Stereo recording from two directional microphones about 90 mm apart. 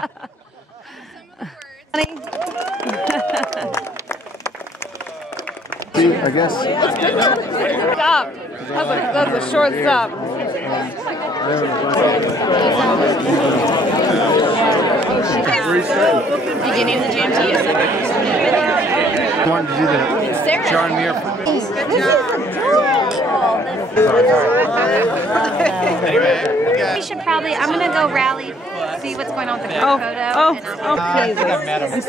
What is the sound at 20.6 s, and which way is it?
Speech, 5° left (ahead or behind).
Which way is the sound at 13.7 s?
50° left (ahead or behind).